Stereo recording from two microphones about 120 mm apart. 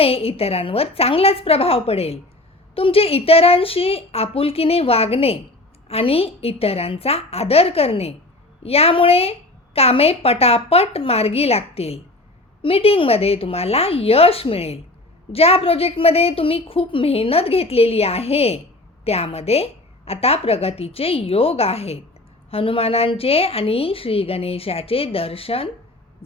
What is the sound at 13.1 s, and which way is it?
A woman's voice, 55° left (ahead or behind).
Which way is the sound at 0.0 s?
55° left (ahead or behind).